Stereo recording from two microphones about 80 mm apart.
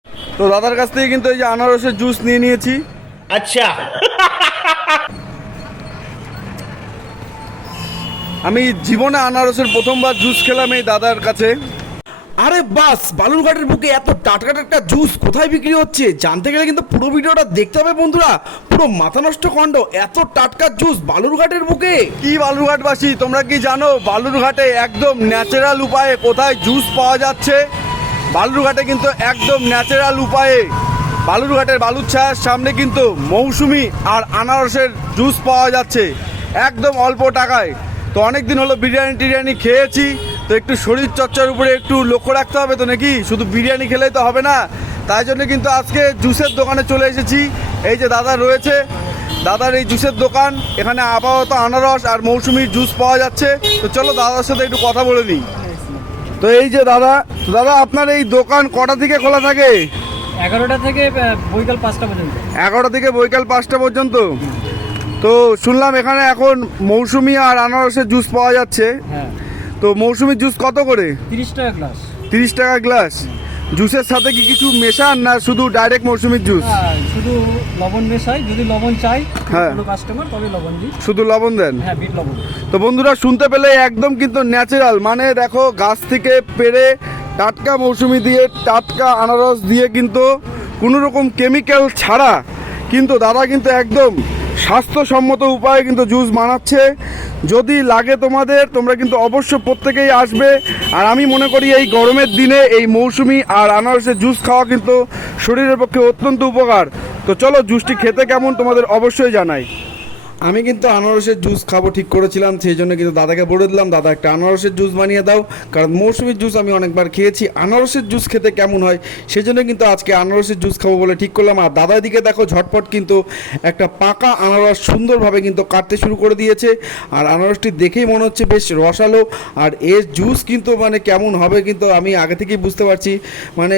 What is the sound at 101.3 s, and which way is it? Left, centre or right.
Speech, centre.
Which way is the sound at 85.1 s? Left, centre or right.
Right.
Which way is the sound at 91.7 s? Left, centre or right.
Centre.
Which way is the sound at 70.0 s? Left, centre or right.
Right.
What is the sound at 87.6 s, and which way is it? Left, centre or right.
Speech, right.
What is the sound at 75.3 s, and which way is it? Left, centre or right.
Speech, right.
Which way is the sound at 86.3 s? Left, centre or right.
Right.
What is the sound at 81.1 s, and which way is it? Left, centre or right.
Speech, right.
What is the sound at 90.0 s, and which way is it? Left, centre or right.
Speech, right.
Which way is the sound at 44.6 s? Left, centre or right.
Right.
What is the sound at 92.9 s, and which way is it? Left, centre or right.
Speech, right.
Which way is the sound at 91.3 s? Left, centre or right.
Right.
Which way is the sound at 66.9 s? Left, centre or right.
Right.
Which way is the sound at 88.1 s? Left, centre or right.
Right.